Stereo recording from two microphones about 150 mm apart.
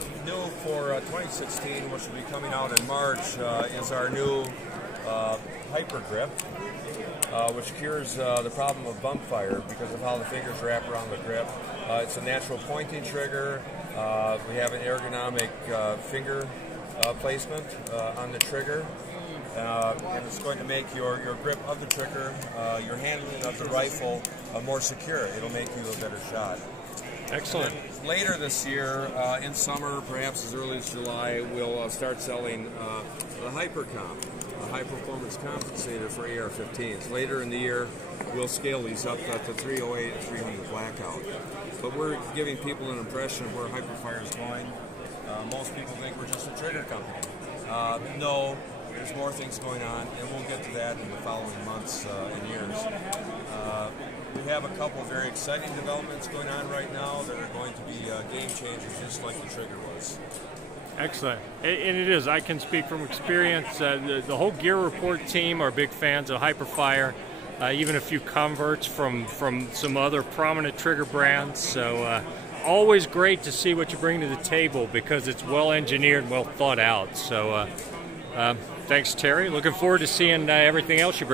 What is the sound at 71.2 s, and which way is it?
Speech, 10° left (ahead or behind).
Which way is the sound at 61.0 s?
20° right (ahead or behind).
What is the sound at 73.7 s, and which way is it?
Speech, 20° right (ahead or behind).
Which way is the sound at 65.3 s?
5° right (ahead or behind).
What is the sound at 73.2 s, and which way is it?
Speech, 5° right (ahead or behind).